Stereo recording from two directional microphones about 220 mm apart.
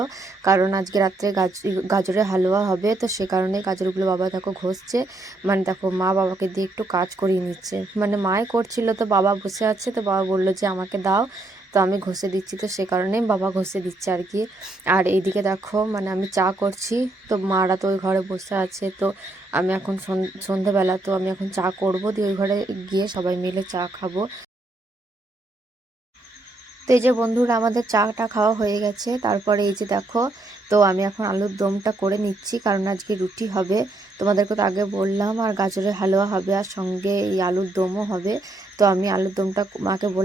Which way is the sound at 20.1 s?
10° right (ahead or behind).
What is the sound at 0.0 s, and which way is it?
A woman's voice, 15° right (ahead or behind).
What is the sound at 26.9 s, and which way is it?
Speech, 10° right (ahead or behind).